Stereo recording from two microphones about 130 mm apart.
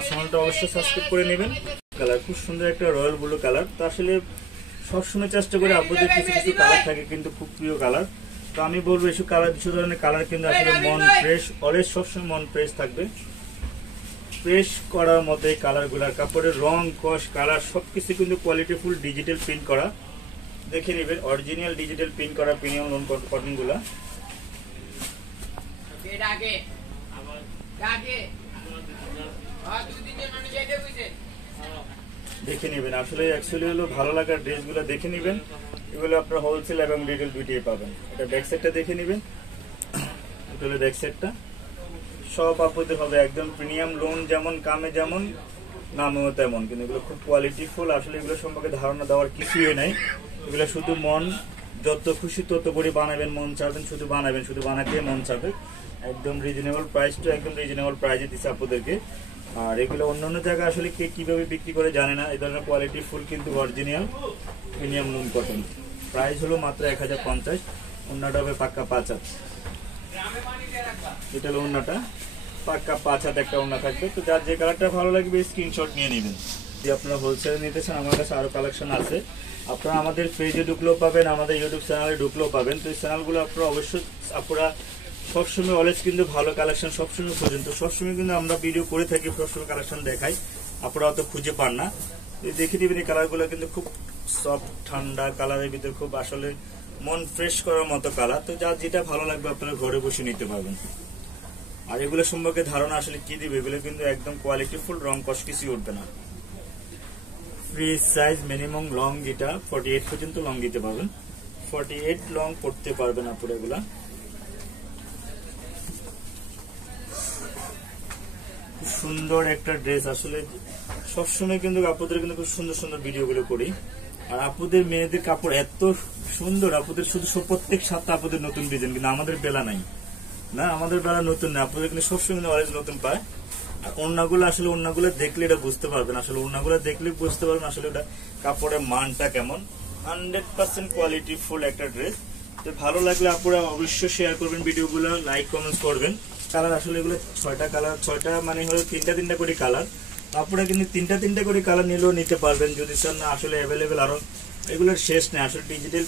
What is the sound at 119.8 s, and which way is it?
Speech, 15° left (ahead or behind).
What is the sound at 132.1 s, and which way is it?
A man's voice, centre (ahead or behind).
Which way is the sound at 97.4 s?
Centre (ahead or behind).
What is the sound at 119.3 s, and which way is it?
Speech, 30° left (ahead or behind).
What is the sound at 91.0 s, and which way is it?
Speech, 5° left (ahead or behind).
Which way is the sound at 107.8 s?
15° left (ahead or behind).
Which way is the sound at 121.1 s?
Centre (ahead or behind).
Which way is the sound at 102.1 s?
5° left (ahead or behind).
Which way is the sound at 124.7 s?
15° left (ahead or behind).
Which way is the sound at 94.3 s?
Centre (ahead or behind).